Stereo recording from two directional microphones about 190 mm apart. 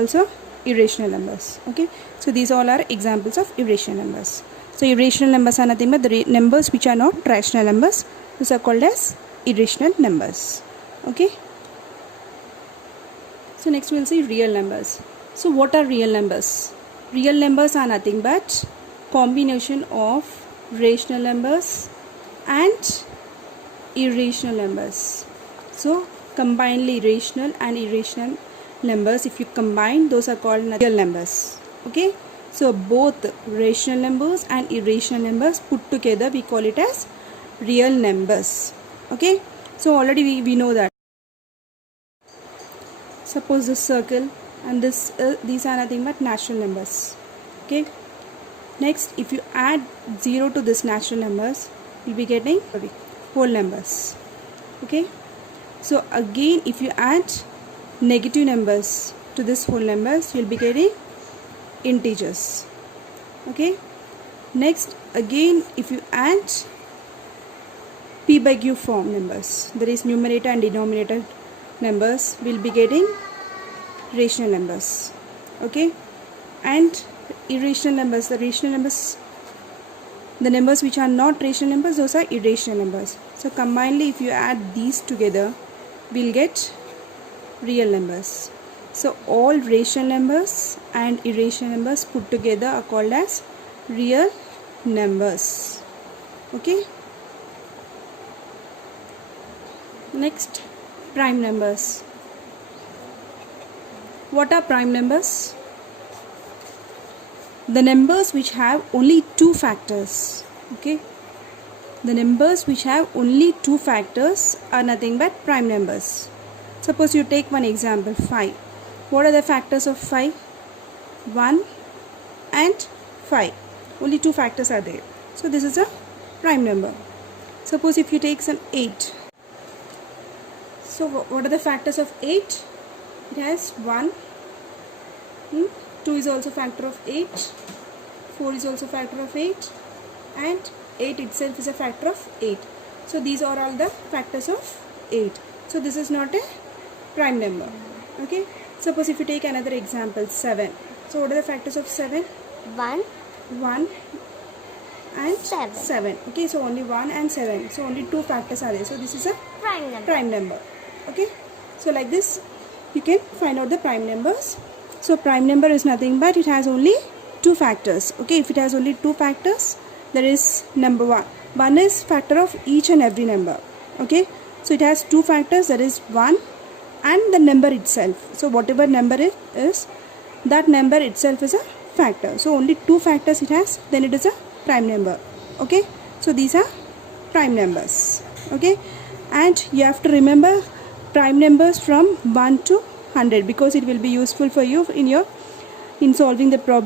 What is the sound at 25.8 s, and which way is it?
Speech, 40° right (ahead or behind).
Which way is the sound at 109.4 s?
50° right (ahead or behind).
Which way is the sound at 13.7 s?
40° right (ahead or behind).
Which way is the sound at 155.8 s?
45° right (ahead or behind).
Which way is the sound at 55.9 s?
45° right (ahead or behind).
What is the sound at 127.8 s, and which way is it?
Speech, 50° right (ahead or behind).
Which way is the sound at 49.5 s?
45° right (ahead or behind).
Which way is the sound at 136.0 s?
45° right (ahead or behind).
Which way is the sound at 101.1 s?
50° right (ahead or behind).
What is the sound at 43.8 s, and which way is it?
Speech, 45° right (ahead or behind).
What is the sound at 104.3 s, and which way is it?
A woman's voice, 55° right (ahead or behind).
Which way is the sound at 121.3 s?
50° right (ahead or behind).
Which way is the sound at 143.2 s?
45° right (ahead or behind).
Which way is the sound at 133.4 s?
45° right (ahead or behind).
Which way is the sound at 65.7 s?
50° right (ahead or behind).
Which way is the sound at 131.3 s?
45° right (ahead or behind).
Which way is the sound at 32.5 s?
40° right (ahead or behind).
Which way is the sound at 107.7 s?
45° right (ahead or behind).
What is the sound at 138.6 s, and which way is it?
A woman's voice, 40° right (ahead or behind).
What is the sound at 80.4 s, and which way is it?
A woman's voice, 50° right (ahead or behind).